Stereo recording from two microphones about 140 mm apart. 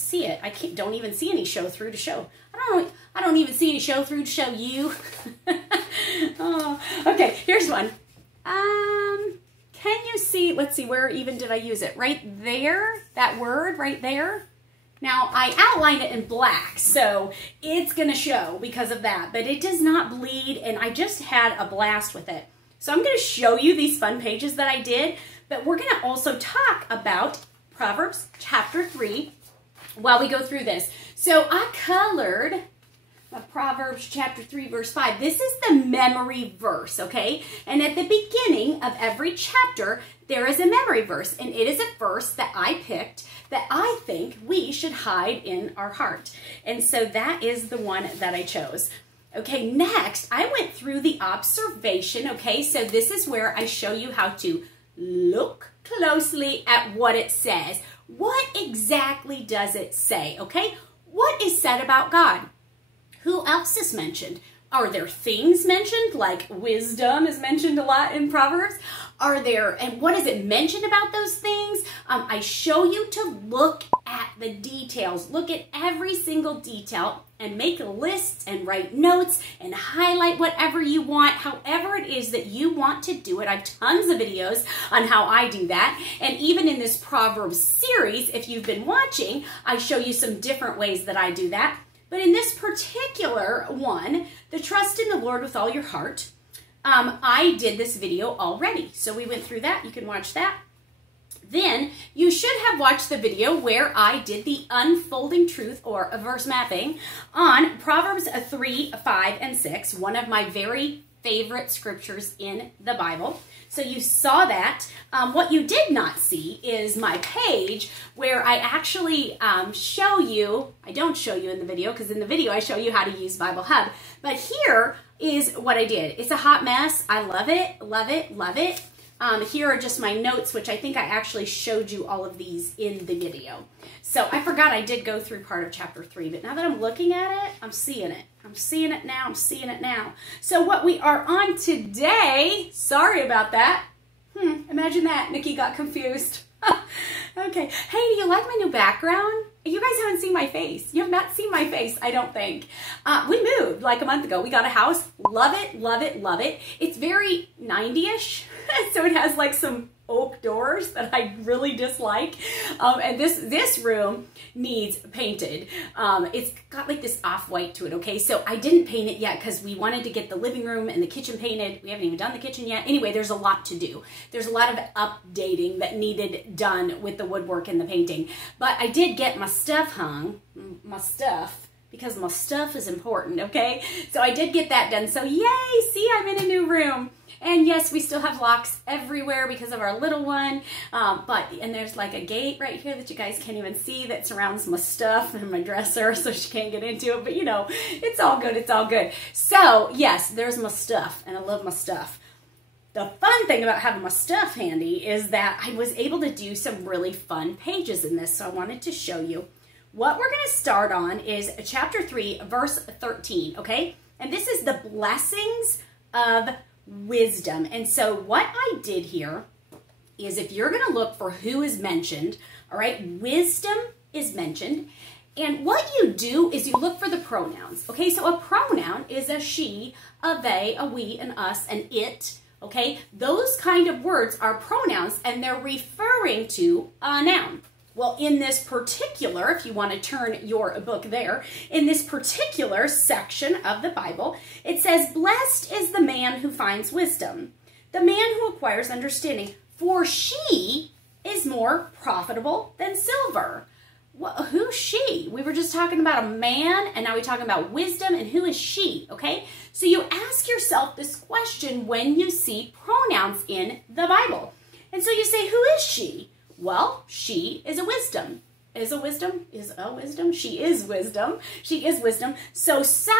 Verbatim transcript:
see it. I can't, don't even see any show through to show. I don't, I don't even see any show through to show you. Oh, okay, here's one. Um, can you see, let's see, where even did I use it? Right there, that word right there. Now, I outlined it in black, so it's going to show because of that, but it does not bleed, and I just had a blast with it. So I'm going to show you these fun pages that I did, but we're going to also talk about Proverbs chapter three while we go through this. So I colored Proverbs chapter three, verse five. This is the memory verse, okay? And at the beginning of every chapter, there is a memory verse, and it is a verse that I picked that I think we should hide in our heart. And so that is the one that I chose. Okay, next, I went through the observation, okay? So this is where I show you how to look closely at what it says. What exactly does it say, okay? What is said about God? Who else is mentioned? Are there things mentioned, like wisdom is mentioned a lot in Proverbs? Are there, and what is it mentioned about those things? Um, I show you to look at the details. Look at every single detail and make lists and write notes and highlight whatever you want, however it is that you want to do it. I have tons of videos on how I do that. And even in this Proverbs series, if you've been watching, I show you some different ways that I do that. But in this particular one, the trust in the Lord with all your heart, um, I did this video already. So we went through that. You can watch that. Then you should have watched the video where I did the unfolding truth or a verse mapping on Proverbs three, five, and six, one of my very favorite scriptures in the Bible. So you saw that. Um, what you did not see is my page where I actually um, show you, I don't show you in the video because in the video I show you how to use Bible Hub. But here is what I did. It's a hot mess. I love it, love it, love it. Um, here are just my notes, which I think I actually showed you all of these in the video. So I forgot I did go through part of chapter three, but now that I'm looking at it, I'm seeing it. I'm seeing it now. I'm seeing it now. So what we are on today, sorry about that. Hmm, imagine that. Nikki got confused. Okay. Hey, do you like my new background? You guys haven't seen my face. You have not seen my face, I don't think. Uh, we moved like a month ago. We got a house. Love it, love it, love it. It's very ninety-ish. So it has like some oak doors that I really dislike. Um, and this, this room needs painted. Um, it's got like this off-white to it, okay? So I didn't paint it yet because we wanted to get the living room and the kitchen painted. We haven't even done the kitchen yet. Anyway, there's a lot to do. There's a lot of updating that needed done with the woodwork and the painting. But I did get my stuff hung, my stuff, because my stuff is important, okay? So I did get that done. So yay, see, I'm in a new room. And yes, we still have locks everywhere because of our little one. Um, but, and there's like a gate right here that you guys can't even see that surrounds my stuff and my dresser, so she can't get into it. But you know, it's all good, it's all good. So yes, there's my stuff, and I love my stuff. The fun thing about having my stuff handy is that I was able to do some really fun pages in this, so I wanted to show you. What we're going to start on is chapter three, verse thirteen, okay? And this is the blessings of wisdom. And so what I did here is, if you're going to look for who is mentioned, all right, wisdom is mentioned. And what you do is you look for the pronouns, okay? So a pronoun is a she, a they, a we, an us, an it, okay? Those kind of words are pronouns, and they're referring to a noun. Well, in this particular, if you want to turn your book there, in this particular section of the Bible, it says, blessed is the man who finds wisdom, the man who acquires understanding, for she is more profitable than silver. Well, who's she? We were just talking about a man, and now we're talking about wisdom, and who is she, okay? So you ask yourself this question when you see pronouns in the Bible. And so you say, who is she? Well, she is a wisdom. Is a wisdom? Is a wisdom? She is wisdom. She is wisdom. So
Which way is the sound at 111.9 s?
20° left (ahead or behind).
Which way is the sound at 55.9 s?
20° left (ahead or behind).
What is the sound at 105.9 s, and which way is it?
A woman's voice, 10° left (ahead or behind).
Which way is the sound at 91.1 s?
20° left (ahead or behind).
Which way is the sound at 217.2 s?
20° left (ahead or behind).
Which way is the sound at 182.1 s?
15° left (ahead or behind).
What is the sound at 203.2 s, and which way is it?
Speech, 20° left (ahead or behind).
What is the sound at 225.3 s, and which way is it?
A woman's voice, 15° left (ahead or behind).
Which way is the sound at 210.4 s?
15° left (ahead or behind).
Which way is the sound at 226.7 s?
Centre (ahead or behind).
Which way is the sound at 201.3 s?
20° left (ahead or behind).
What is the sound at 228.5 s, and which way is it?
A woman's voice, 15° left (ahead or behind).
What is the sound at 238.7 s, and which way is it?
A woman's voice, 15° left (ahead or behind).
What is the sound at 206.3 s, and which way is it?
A woman's voice, 15° left (ahead or behind).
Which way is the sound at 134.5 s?
15° left (ahead or behind).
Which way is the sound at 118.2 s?
20° left (ahead or behind).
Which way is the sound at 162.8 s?
10° left (ahead or behind).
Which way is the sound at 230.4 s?
20° left (ahead or behind).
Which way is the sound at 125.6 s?
15° left (ahead or behind).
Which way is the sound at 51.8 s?
15° left (ahead or behind).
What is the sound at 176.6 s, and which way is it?
Speech, 15° left (ahead or behind).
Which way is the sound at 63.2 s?
15° left (ahead or behind).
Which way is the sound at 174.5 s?
20° left (ahead or behind).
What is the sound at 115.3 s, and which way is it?
A woman's voice, 15° left (ahead or behind).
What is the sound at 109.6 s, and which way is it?
A woman's voice, 20° left (ahead or behind).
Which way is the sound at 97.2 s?
20° left (ahead or behind).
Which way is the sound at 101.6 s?
15° left (ahead or behind).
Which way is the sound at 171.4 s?
10° left (ahead or behind).